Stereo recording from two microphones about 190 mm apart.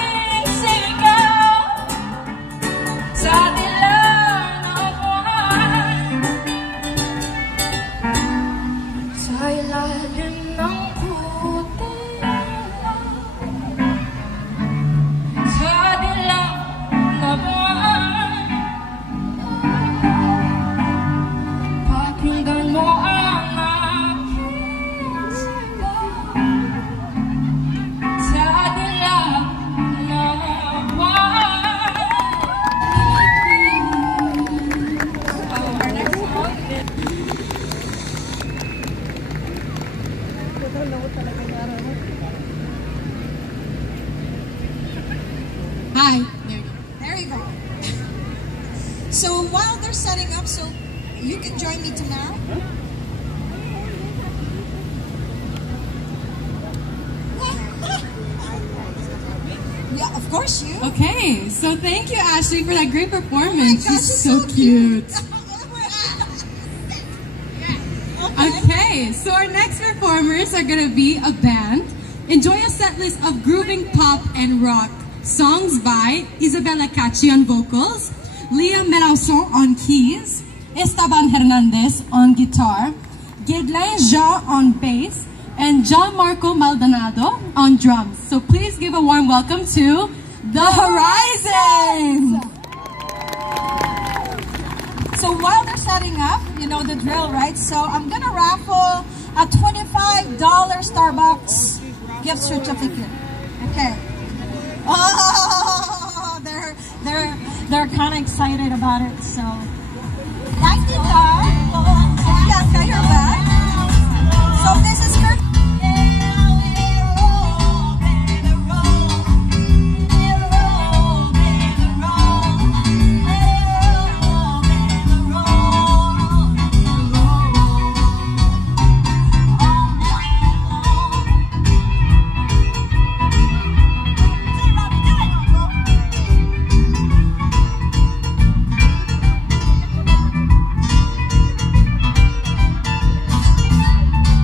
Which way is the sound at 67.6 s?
55° left (ahead or behind).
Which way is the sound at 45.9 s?
50° left (ahead or behind).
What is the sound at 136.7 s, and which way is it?
Music, 5° left (ahead or behind).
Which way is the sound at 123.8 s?
Centre (ahead or behind).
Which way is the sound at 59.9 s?
30° left (ahead or behind).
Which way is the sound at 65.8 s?
55° left (ahead or behind).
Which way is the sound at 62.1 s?
45° left (ahead or behind).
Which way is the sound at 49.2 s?
50° left (ahead or behind).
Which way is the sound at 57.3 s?
25° left (ahead or behind).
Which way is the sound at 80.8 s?
35° left (ahead or behind).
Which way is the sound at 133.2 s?
5° left (ahead or behind).